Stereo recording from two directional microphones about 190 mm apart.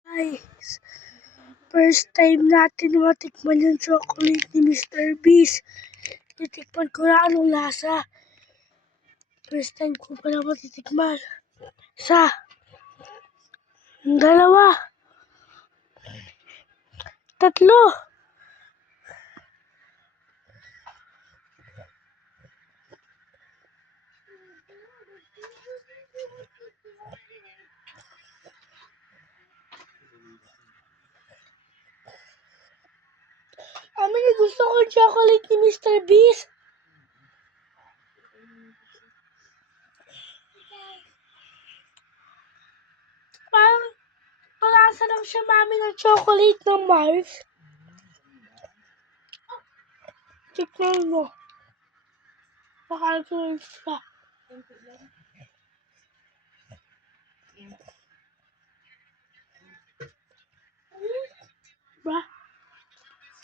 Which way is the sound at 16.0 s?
5° left (ahead or behind).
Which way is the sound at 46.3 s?
25° right (ahead or behind).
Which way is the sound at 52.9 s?
20° right (ahead or behind).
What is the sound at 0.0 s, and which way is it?
Speech, 15° left (ahead or behind).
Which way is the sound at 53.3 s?
35° right (ahead or behind).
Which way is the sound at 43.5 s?
45° left (ahead or behind).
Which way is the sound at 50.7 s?
45° right (ahead or behind).